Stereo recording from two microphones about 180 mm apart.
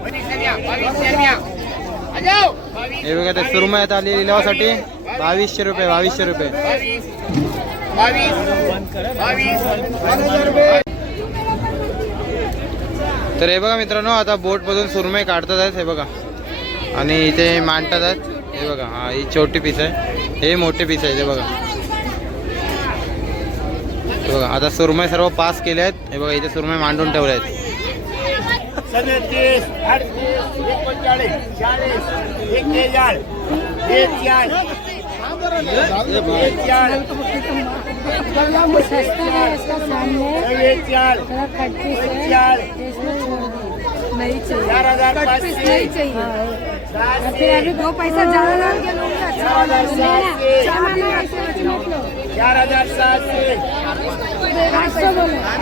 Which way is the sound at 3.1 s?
10° right (ahead or behind).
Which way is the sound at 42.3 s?
50° left (ahead or behind).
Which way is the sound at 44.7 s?
50° left (ahead or behind).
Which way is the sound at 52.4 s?
60° left (ahead or behind).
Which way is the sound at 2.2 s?
Centre (ahead or behind).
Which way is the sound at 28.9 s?
45° left (ahead or behind).